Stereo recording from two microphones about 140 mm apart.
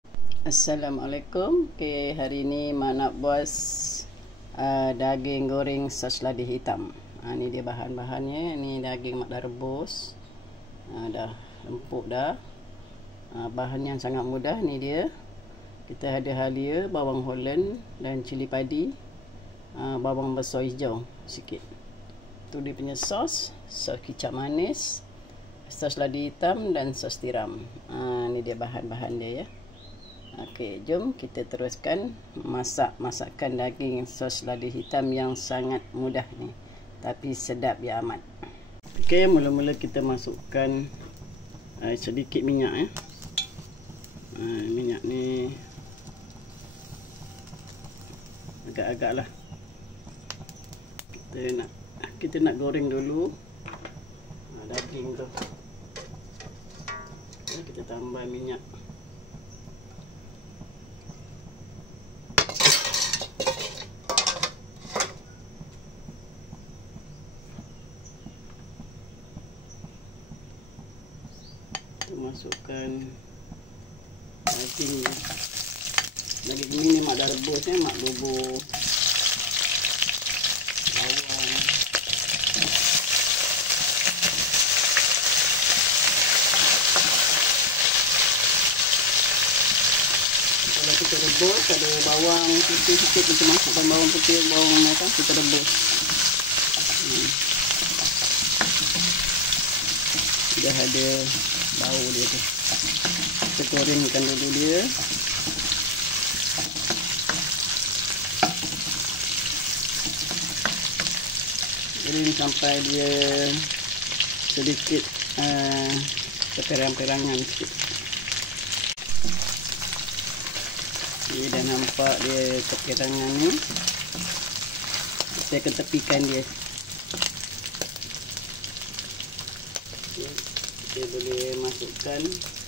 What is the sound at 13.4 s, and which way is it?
Speech, 30° left (ahead or behind).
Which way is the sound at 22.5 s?
35° left (ahead or behind).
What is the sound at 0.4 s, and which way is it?
Speech, 30° left (ahead or behind).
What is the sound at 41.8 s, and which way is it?
Speech, 90° left.